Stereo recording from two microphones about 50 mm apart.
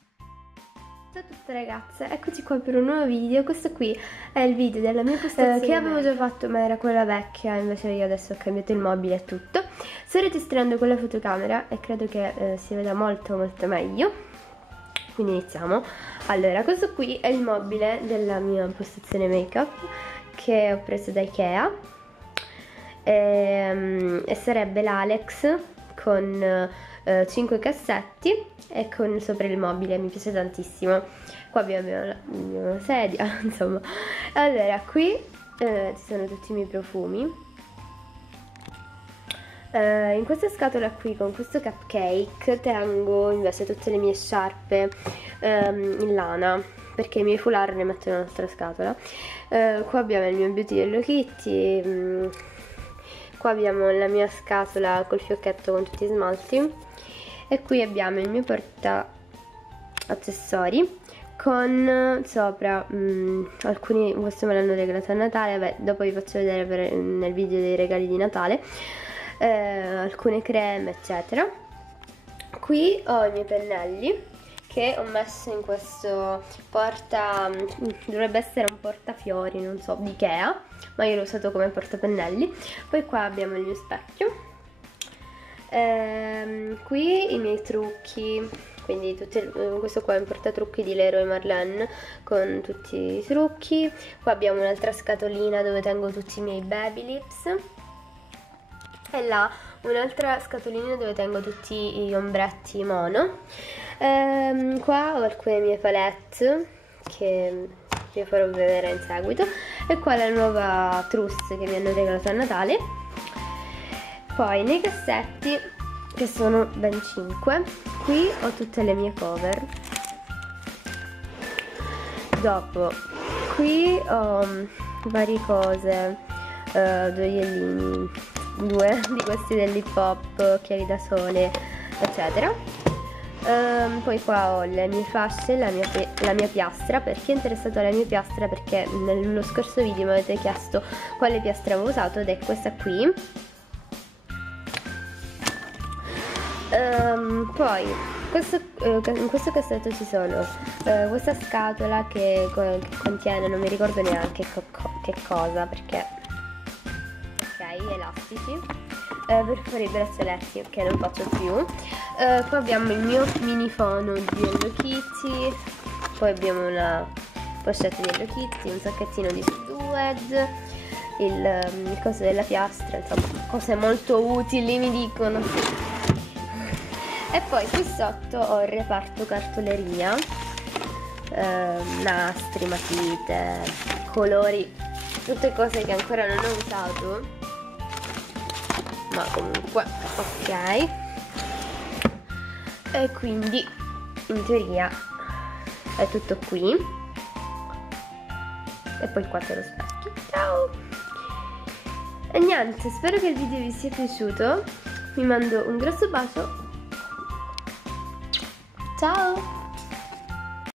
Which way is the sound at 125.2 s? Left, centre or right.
Right.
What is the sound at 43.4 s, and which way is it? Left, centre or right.
Speech, right.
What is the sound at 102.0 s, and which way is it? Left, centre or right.
A woman's voice, centre.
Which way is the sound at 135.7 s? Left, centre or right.
Centre.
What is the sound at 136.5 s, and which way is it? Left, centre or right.
Speech, right.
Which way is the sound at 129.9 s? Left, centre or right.
Right.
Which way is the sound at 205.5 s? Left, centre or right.
Centre.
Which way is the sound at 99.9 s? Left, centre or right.
Centre.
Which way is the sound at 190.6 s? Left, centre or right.
Centre.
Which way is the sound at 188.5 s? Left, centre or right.
Centre.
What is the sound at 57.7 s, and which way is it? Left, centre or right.
Speech, centre.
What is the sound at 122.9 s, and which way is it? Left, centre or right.
Music, centre.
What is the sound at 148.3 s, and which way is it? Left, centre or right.
Speech, right.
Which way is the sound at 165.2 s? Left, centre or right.
Right.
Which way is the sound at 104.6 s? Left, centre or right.
Right.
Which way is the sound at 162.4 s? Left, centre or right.
Centre.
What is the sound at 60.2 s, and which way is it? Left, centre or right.
Speech, right.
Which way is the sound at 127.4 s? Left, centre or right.
Centre.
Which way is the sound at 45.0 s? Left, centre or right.
Right.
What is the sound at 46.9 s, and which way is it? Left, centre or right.
Speech, right.